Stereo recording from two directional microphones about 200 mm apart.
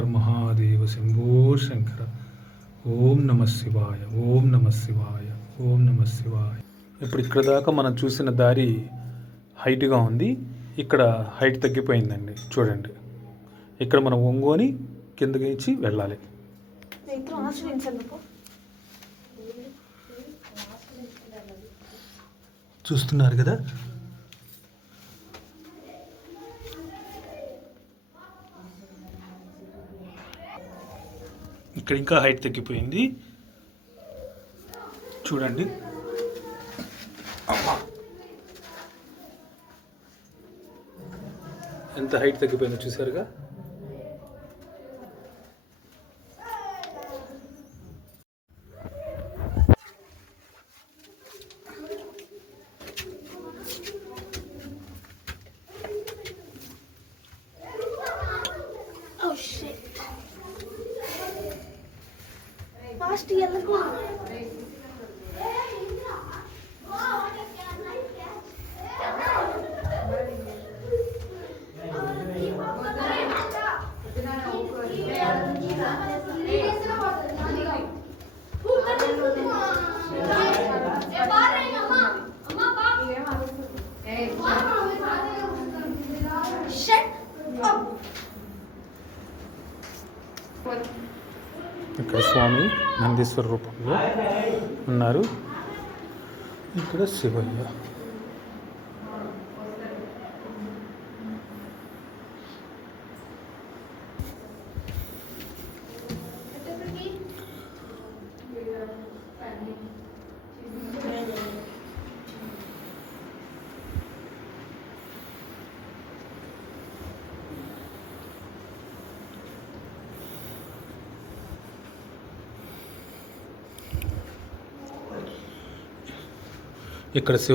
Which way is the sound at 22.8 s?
25° right (ahead or behind).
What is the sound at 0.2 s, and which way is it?
Mantra, 10° right (ahead or behind).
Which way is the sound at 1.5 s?
10° right (ahead or behind).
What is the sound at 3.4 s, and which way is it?
Speech, 10° right (ahead or behind).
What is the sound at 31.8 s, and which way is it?
Speech, 30° right (ahead or behind).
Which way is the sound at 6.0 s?
10° right (ahead or behind).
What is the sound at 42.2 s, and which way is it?
Speech, 20° right (ahead or behind).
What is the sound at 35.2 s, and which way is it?
Speech, 30° right (ahead or behind).